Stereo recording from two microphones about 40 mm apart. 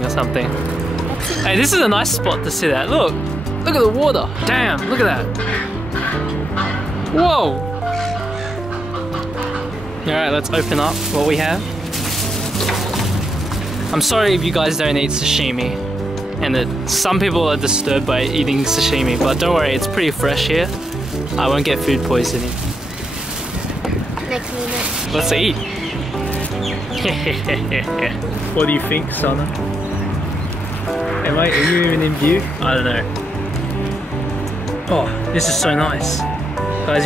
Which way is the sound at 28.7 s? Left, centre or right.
Left.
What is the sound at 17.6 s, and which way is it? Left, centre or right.
Speech, centre.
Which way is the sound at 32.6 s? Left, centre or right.
Centre.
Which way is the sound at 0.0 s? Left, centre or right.
Centre.